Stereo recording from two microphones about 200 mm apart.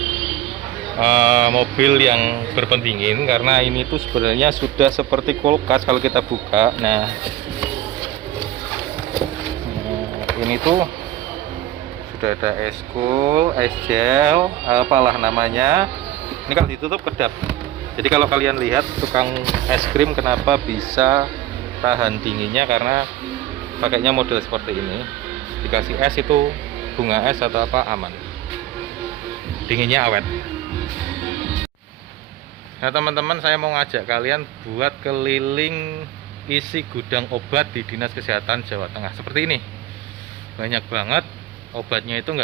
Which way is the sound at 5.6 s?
25° right (ahead or behind).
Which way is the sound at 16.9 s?
20° right (ahead or behind).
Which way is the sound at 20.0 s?
5° right (ahead or behind).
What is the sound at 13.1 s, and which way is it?
Speech, 30° right (ahead or behind).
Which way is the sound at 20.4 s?
20° right (ahead or behind).